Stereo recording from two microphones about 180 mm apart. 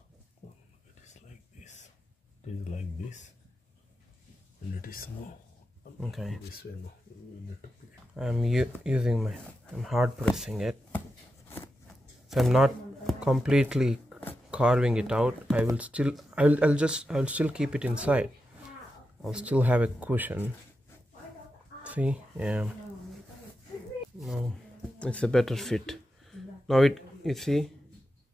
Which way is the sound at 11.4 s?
15° left (ahead or behind).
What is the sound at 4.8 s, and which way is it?
Speech, 55° left (ahead or behind).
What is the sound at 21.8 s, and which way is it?
Speech, 5° right (ahead or behind).